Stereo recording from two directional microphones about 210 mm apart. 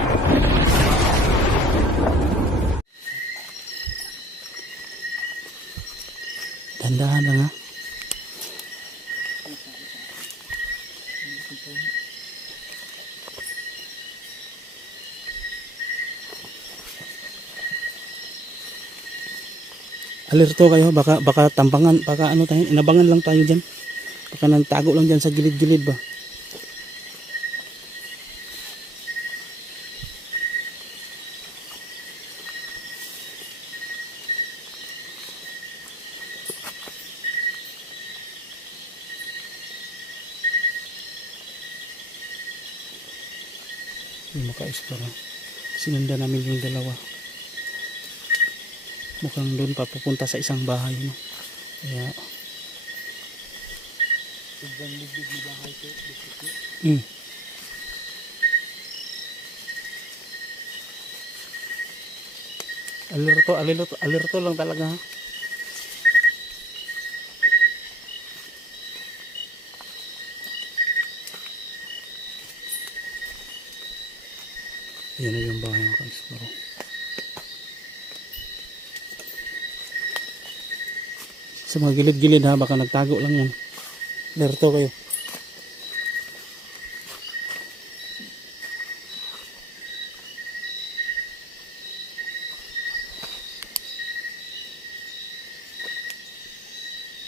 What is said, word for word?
Dandahan lang ha. Alerto kayo, baka baka tampangan, baka ano tayo, inabangan lang tayo diyan. Baka nagtago lang diyan sa gilid-gilid ba. Hindi maka-explore. Sinundan namin yung dalawa. Mukhang doon pa pupunta sa isang bahay, no? Kaya sobrang liglig na bahay ko. Hmm. Alerto, alerto, alerto lang talaga ha. Yan na yung bahay ng ka-explore. Sa mga gilid-gilid ha, baka nagtago lang yan. Alerto kayo.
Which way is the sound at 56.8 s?
5° right (ahead or behind).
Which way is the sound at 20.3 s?
20° right (ahead or behind).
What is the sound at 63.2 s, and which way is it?
Speech, 10° right (ahead or behind).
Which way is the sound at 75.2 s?
Centre (ahead or behind).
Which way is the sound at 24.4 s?
15° right (ahead or behind).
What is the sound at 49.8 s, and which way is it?
Speech, 5° right (ahead or behind).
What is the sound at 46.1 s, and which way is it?
Speech, centre (ahead or behind).